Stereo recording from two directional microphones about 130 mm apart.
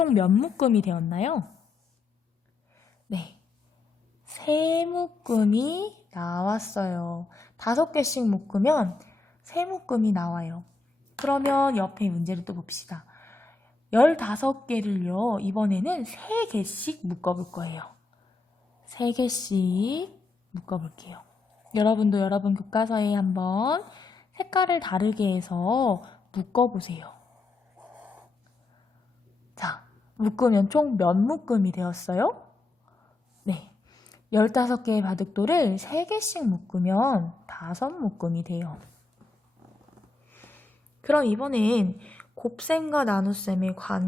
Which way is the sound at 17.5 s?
30° left (ahead or behind).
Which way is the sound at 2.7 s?
25° left (ahead or behind).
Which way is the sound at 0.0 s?
50° left (ahead or behind).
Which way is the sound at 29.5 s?
25° left (ahead or behind).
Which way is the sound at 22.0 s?
35° left (ahead or behind).